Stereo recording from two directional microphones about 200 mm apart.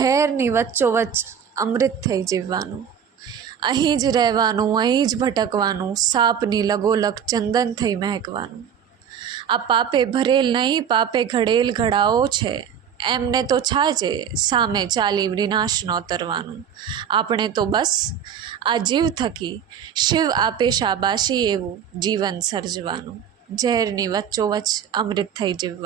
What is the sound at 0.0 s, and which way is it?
A woman's voice, 15° right (ahead or behind).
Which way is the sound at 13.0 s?
20° right (ahead or behind).